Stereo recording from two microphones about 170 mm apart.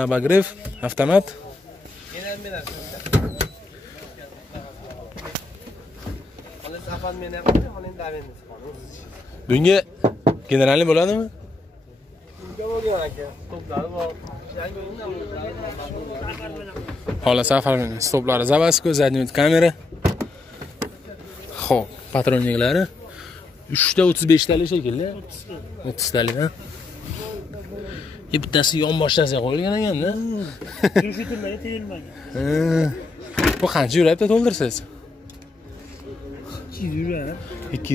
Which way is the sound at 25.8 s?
20° left (ahead or behind).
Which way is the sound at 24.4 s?
30° left (ahead or behind).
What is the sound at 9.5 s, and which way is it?
Speech, 5° left (ahead or behind).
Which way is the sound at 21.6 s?
10° left (ahead or behind).